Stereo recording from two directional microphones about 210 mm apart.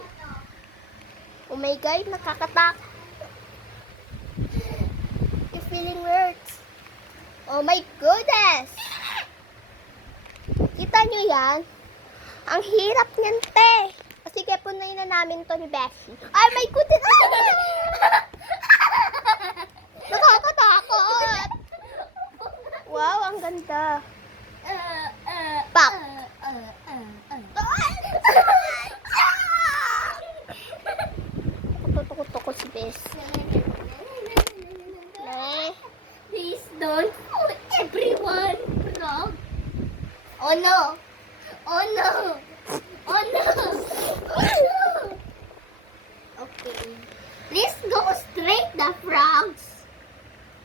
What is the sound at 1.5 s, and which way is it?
A child's voice, 15° left (ahead or behind).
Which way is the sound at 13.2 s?
30° left (ahead or behind).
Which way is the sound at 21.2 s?
5° left (ahead or behind).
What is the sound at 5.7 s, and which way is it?
A child's voice, 15° left (ahead or behind).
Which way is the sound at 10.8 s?
15° left (ahead or behind).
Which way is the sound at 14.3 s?
10° left (ahead or behind).